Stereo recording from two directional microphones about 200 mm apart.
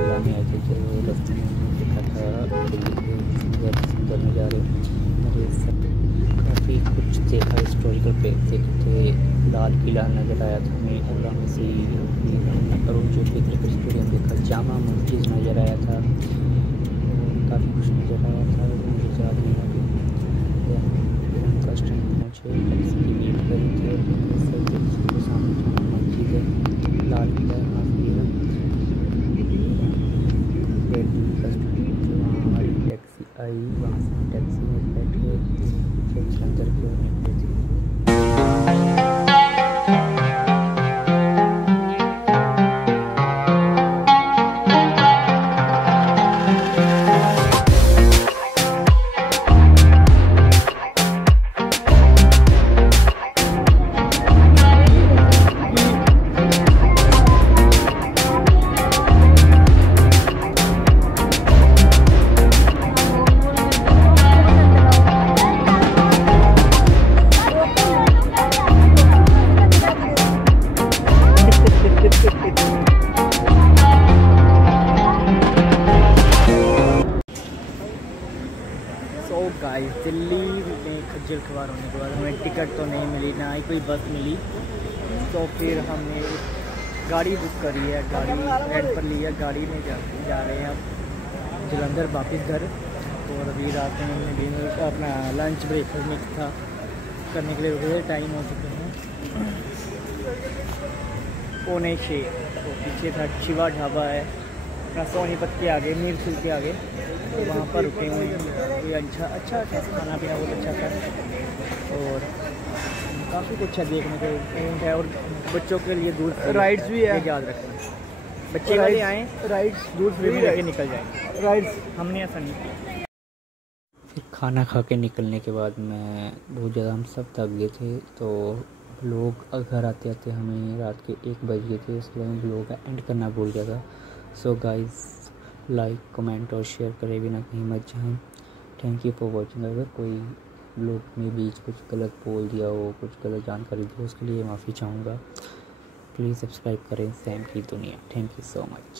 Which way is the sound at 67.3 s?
Centre (ahead or behind).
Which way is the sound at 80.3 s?
15° left (ahead or behind).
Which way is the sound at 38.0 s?
Centre (ahead or behind).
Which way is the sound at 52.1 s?
Centre (ahead or behind).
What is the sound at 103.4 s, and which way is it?
Speech, 15° left (ahead or behind).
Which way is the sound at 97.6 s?
20° left (ahead or behind).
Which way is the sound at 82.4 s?
15° left (ahead or behind).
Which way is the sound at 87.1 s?
10° left (ahead or behind).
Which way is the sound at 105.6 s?
15° left (ahead or behind).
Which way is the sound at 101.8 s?
10° left (ahead or behind).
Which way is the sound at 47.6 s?
Centre (ahead or behind).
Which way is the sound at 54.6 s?
Centre (ahead or behind).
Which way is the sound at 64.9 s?
Centre (ahead or behind).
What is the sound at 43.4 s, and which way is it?
Music, centre (ahead or behind).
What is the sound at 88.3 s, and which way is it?
Speech, 15° left (ahead or behind).